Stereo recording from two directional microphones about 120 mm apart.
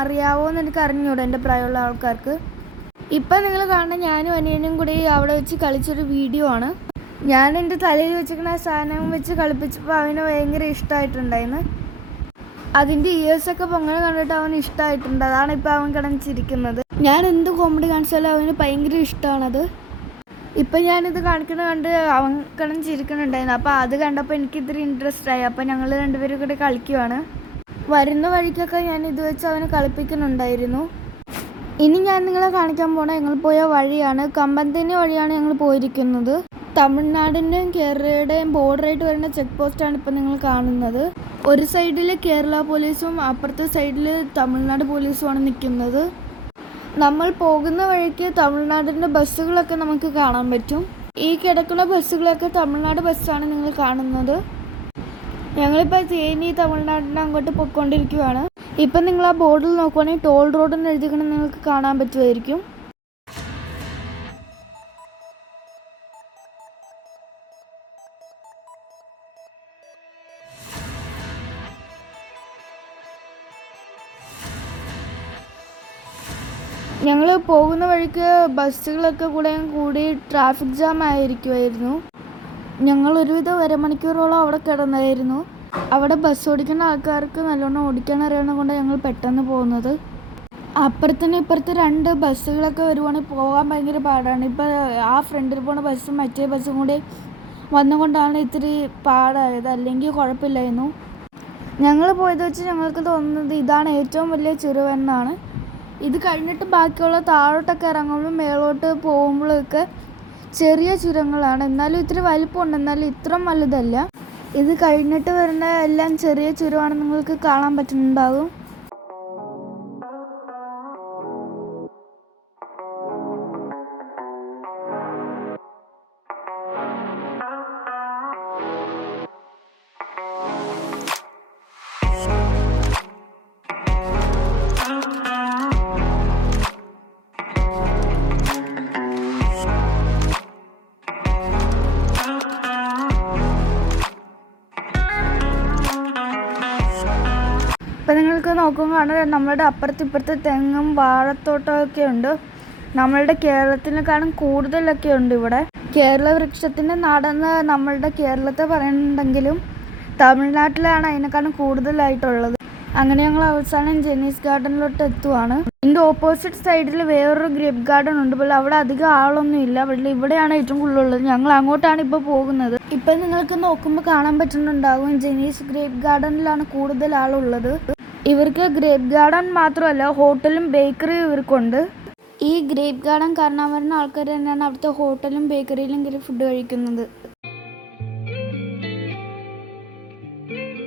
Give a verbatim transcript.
അറിയാവോ എന്ന് എനിക്ക് അറിഞ്ഞൂടാ എൻ്റെ പ്രായമുള്ള ആൾക്കാർക്ക്. ഇപ്പം നിങ്ങൾ കാണുന്ന ഞാനും അനിയനും കൂടി അവിടെ വെച്ച് കളിച്ചൊരു വീഡിയോ ആണ്. ഞാൻ എൻ്റെ തലയിൽ വെച്ചിരിക്കുന്ന ആ സാധനം വെച്ച് കളിപ്പിച്ചപ്പോൾ അവന് ഭയങ്കര ഇഷ്ടമായിട്ടുണ്ടായിരുന്നു. അതിൻ്റെ ഇയേഴ്സൊക്കെ പൊങ്ങനെ കണ്ടിട്ട് അവന് ഇഷ്ടമായിട്ടുണ്ട്. അതാണ് ഇപ്പോൾ അവൻ കിടന്നിരിക്കുന്നത്. ഞാൻ എന്ത് കോമഡി കാണിച്ചാലും അവന് ഭയങ്കര ഇഷ്ടമാണത്. ഇപ്പം ഞാനിത് കാണിക്കുന്നത് കണ്ട് അവൻ കിടന്നിരിക്കുന്നുണ്ടായിരുന്നു. അപ്പോൾ അത് കണ്ടപ്പോൾ എനിക്കിത്തിരി ഇൻട്രസ്റ്റ് ആയി. അപ്പോൾ ഞങ്ങൾ രണ്ടുപേരും കൂടെ കളിക്കുവാണ്. വരുന്ന വഴിക്കൊക്കെ ഞാൻ ഇത് വെച്ച് അവനെ കളിപ്പിക്കുന്നുണ്ടായിരുന്നു. ഇനി ഞാൻ നിങ്ങളെ കാണിക്കാൻ പോണ ഞങ്ങൾ പോയ വഴിയാണ്. കമ്പന്തേനി വഴിയാണ് ഞങ്ങൾ പോയിരിക്കുന്നത്. തമിഴ്നാടിൻ്റെയും കേരളയുടെയും ബോർഡറായിട്ട് വരുന്ന ചെക്ക് പോസ്റ്റാണ് ഇപ്പം നിങ്ങൾ കാണുന്നത്. ഒരു സൈഡിൽ കേരള പോലീസും അപ്പുറത്തെ സൈഡിൽ തമിഴ്നാട് പോലീസുമാണ് നിൽക്കുന്നത്. നമ്മൾ പോകുന്ന വഴിക്ക് തമിഴ്നാടിൻ്റെ ബസ്സുകളൊക്കെ നമുക്ക് കാണാൻ പറ്റും. ഈ കിടക്കുന്ന ബസ്സുകളൊക്കെ തമിഴ്നാട് ബസ്സാണ് നിങ്ങൾ കാണുന്നത്. ഞങ്ങളിപ്പോൾ തേനി തമിഴ്നാടിൻ്റെ അങ്ങോട്ട് പൊയ്ക്കൊണ്ടിരിക്കുകയാണ്. ഇപ്പം നിങ്ങൾ ആ ബോർഡിൽ നോക്കുവാണെങ്കിൽ ടോൾ റോഡെന്ന് എഴുതിക്കണം നിങ്ങൾക്ക് കാണാൻ പറ്റുമായിരിക്കും. ഞങ്ങൾ പോകുന്ന വഴിക്ക് ബസ്സുകളൊക്കെ കൂടെ കൂടി ട്രാഫിക് ജാം ആയിരിക്കുമായിരുന്നു. ഞങ്ങൾ ഒരുവിധം അരമണിക്കൂറോളം അവിടെ കിടന്നായിരുന്നു. അവിടെ ബസ് ഓടിക്കുന്ന ആൾക്കാർക്ക് നല്ലോണം ഓടിക്കാൻ അറിയണത് കൊണ്ട് ഞങ്ങൾ പെട്ടെന്ന് പോകുന്നത്. അപ്പുറത്തിന് ഇപ്പുറത്ത് രണ്ട് ബസ്സുകളൊക്കെ വരുവാണെങ്കിൽ പോകാൻ ഭയങ്കര പാടാണ്. ഇപ്പോൾ ആ ഫ്രണ്ടിൽ പോകുന്ന ബസ്സും മറ്റേ ബസ്സും കൂടി വന്നുകൊണ്ടാണ് ഇത്തിരി പാടായത്. അല്ലെങ്കിൽ കുഴപ്പമില്ലായിരുന്നു. ഞങ്ങൾ പോയത് വെച്ച് ഞങ്ങൾക്ക് തോന്നുന്നത് ഇതാണ് ഏറ്റവും വലിയ ചുരമെന്നാണ്. ഇത് കഴിഞ്ഞിട്ട് ബാക്കിയുള്ള താഴോട്ടൊക്കെ ഇറങ്ങുമ്പോൾ മേളോട്ട് പോകുമ്പോഴൊക്കെ ചെറിയ ചുരങ്ങളാണ്. എന്നാലും ഇത്തിരി വലിപ്പമുണ്ട്, എന്നാലും ഇത്ര വലുതല്ല. ഇത് കഴിഞ്ഞിട്ട് വരുന്ന എല്ലാം ചെറിയ ചുരമാണ് നിങ്ങൾക്ക് കാണാൻ പറ്റുന്നുണ്ടാകും. ഇപ്പം നിങ്ങൾക്ക് നോക്കുമ്പോൾ നമ്മളുടെ അപ്പുറത്ത് ഇപ്പുറത്തെ തെങ്ങും വാഴത്തോട്ടമൊക്കെ ഉണ്ട്. നമ്മളുടെ കേരളത്തിനെക്കാളും കൂടുതലൊക്കെ ഉണ്ട് ഇവിടെ. കേരള വൃക്ഷത്തിൻ്റെ നാടെന്ന് നമ്മളുടെ കേരളത്തെ പറയുന്നുണ്ടെങ്കിലും തമിഴ്നാട്ടിലാണ് അതിനേക്കാളും കൂടുതലായിട്ടുള്ളത്. അങ്ങനെ ഞങ്ങൾ അവസാനം ജെനീസ് ഗാർഡനിലോട്ട് എത്തുവാണ്. ഇതിൻ്റെ ഓപ്പോസിറ്റ് സൈഡിൽ വേറൊരു ഗ്രേപ്പ് ഗാർഡൻ ഉണ്ട്. പക്ഷേ അവിടെ അധികം ആളൊന്നും ഇല്ല. പക്ഷേ ഇവിടെയാണ് ഏറ്റവും കൂടുതലുള്ളത്. ഞങ്ങൾ അങ്ങോട്ടാണ് ഇപ്പോൾ പോകുന്നത്. ഇപ്പം നിങ്ങൾക്ക് നോക്കുമ്പോൾ കാണാൻ പറ്റുന്നുണ്ടാകും ജെനീസ് ഗ്രേപ്പ് ഗാർഡനിലാണ് കൂടുതൽ ആളുള്ളത്. ഇവർക്ക് ഗ്രേപ്പ് ഗാർഡൻ മാത്രമല്ല ഹോട്ടലും ബേക്കറിയും ഇവർക്കുണ്ട്. ഈ ഗ്രേപ്പ് ഗാർഡൻ കാണാൻ വരുന്ന ആൾക്കാർ തന്നെയാണ് അവിടുത്തെ ഹോട്ടലും ബേക്കറിയിലും ഫുഡ് കഴിക്കുന്നത്.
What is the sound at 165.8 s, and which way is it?
Speech, 20° right (ahead or behind).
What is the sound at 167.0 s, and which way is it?
Speech, 20° right (ahead or behind).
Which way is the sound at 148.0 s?
25° right (ahead or behind).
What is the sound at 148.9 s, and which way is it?
Speech, 15° right (ahead or behind).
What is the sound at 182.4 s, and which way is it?
Speech, 35° right (ahead or behind).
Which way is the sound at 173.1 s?
45° right (ahead or behind).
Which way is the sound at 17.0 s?
60° right (ahead or behind).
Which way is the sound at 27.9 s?
30° right (ahead or behind).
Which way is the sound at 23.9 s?
5° right (ahead or behind).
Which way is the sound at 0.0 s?
30° right (ahead or behind).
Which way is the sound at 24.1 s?
15° right (ahead or behind).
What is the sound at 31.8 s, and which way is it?
A child's voice, 30° right (ahead or behind).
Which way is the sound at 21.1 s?
20° right (ahead or behind).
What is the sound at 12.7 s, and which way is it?
A woman's voice, 35° right (ahead or behind).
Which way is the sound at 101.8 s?
25° right (ahead or behind).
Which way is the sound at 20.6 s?
30° right (ahead or behind).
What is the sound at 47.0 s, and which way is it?
A woman's voice, 35° right (ahead or behind).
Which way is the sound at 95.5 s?
45° right (ahead or behind).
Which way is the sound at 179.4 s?
10° right (ahead or behind).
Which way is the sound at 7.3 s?
30° right (ahead or behind).